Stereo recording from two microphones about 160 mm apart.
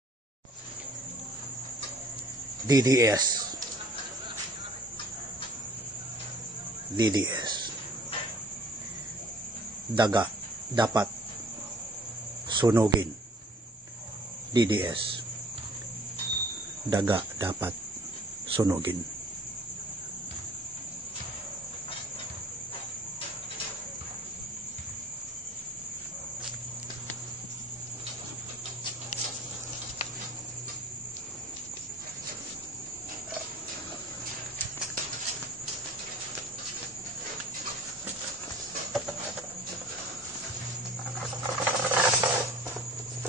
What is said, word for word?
D D S. D D S. Daga dapat sunugin. D D S. Daga dapat sunugin.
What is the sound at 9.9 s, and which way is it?
A man's voice, 30° right (ahead or behind).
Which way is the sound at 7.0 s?
25° right (ahead or behind).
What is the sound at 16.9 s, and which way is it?
Speech, 15° right (ahead or behind).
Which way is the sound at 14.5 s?
30° right (ahead or behind).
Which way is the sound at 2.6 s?
25° right (ahead or behind).